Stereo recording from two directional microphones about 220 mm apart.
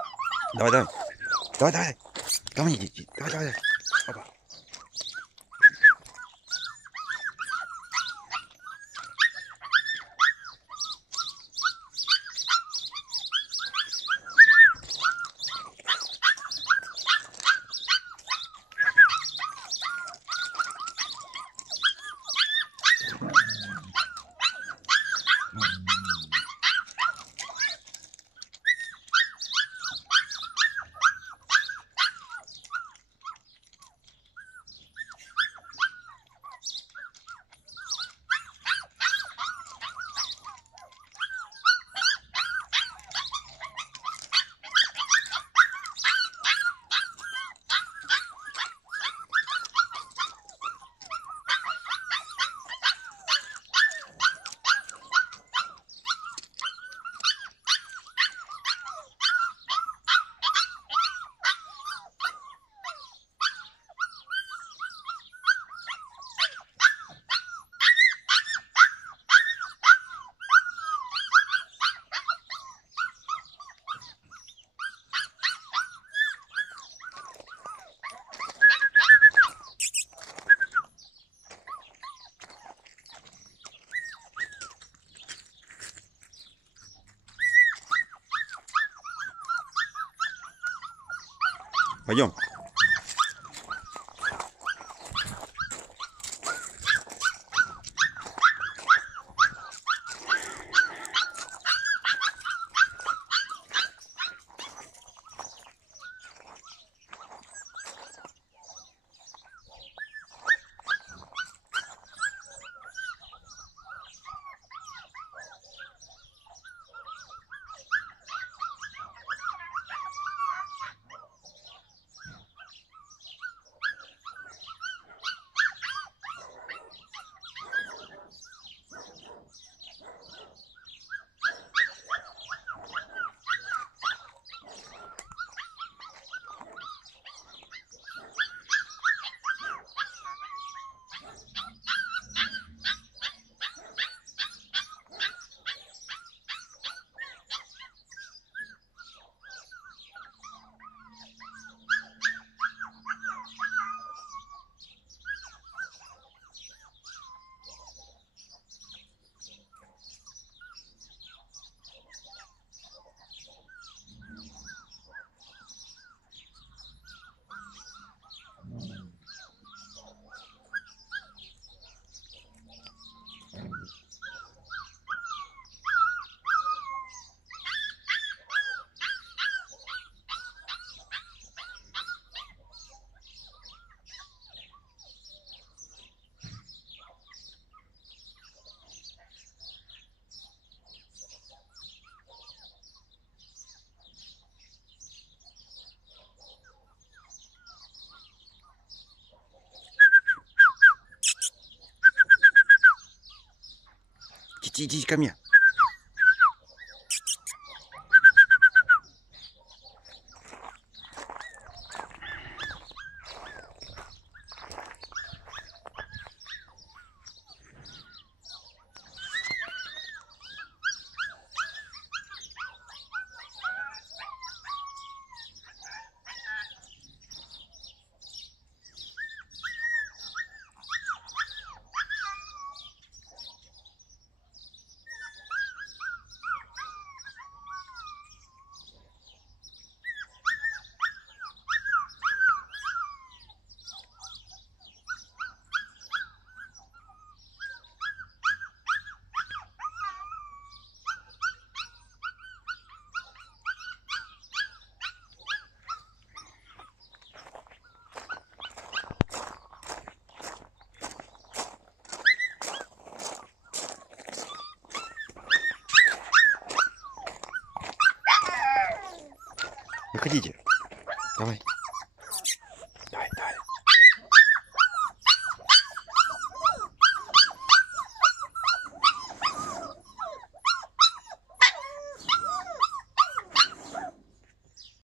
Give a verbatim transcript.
Давай, давай. Давай, давай. Ко мне иди. Давай, давай. Опа. Пойдем. Идите, идите ко мне. Выходите. Давай. Давай, давай.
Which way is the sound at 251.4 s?
Centre (ahead or behind).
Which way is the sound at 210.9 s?
15° right (ahead or behind).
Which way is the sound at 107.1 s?
10° right (ahead or behind).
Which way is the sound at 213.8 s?
5° right (ahead or behind).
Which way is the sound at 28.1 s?
Centre (ahead or behind).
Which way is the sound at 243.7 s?
15° right (ahead or behind).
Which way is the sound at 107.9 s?
15° left (ahead or behind).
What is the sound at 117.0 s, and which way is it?
Dog, centre (ahead or behind).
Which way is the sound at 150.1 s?
Centre (ahead or behind).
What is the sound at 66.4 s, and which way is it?
Dog, 5° left (ahead or behind).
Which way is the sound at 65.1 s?
5° left (ahead or behind).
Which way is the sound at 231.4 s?
Centre (ahead or behind).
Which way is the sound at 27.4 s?
25° right (ahead or behind).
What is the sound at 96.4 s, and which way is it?
Dog, 5° right (ahead or behind).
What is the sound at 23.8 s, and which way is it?
Dog, centre (ahead or behind).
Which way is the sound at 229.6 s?
5° right (ahead or behind).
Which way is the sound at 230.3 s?
Centre (ahead or behind).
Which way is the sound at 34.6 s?
Centre (ahead or behind).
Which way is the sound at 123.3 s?
Centre (ahead or behind).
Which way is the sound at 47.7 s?
Centre (ahead or behind).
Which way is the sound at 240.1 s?
Centre (ahead or behind).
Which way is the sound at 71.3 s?
Centre (ahead or behind).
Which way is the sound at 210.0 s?
Centre (ahead or behind).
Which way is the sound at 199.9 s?
Centre (ahead or behind).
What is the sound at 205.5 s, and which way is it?
Bird, centre (ahead or behind).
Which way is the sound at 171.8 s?
35° right (ahead or behind).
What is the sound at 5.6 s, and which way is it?
Dog, centre (ahead or behind).